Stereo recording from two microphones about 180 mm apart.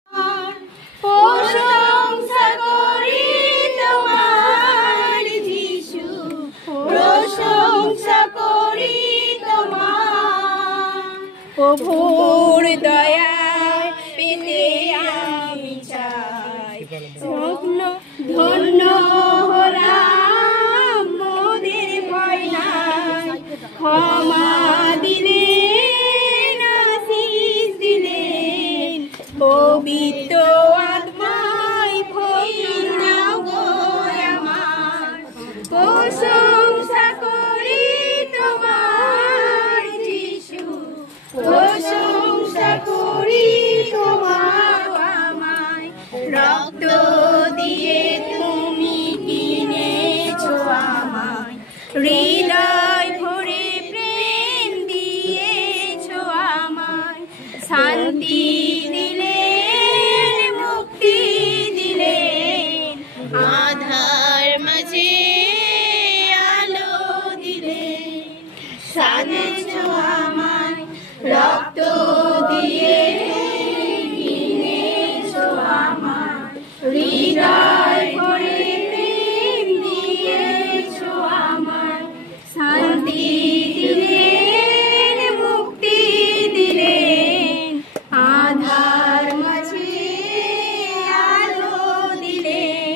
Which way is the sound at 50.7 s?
15° left (ahead or behind).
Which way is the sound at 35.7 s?
55° left (ahead or behind).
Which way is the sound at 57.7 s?
5° left (ahead or behind).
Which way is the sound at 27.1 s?
10° left (ahead or behind).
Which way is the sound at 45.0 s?
50° left (ahead or behind).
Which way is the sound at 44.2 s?
40° left (ahead or behind).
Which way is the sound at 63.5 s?
75° right (ahead or behind).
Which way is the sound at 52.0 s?
10° left (ahead or behind).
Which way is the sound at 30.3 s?
30° left (ahead or behind).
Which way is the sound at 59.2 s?
10° left (ahead or behind).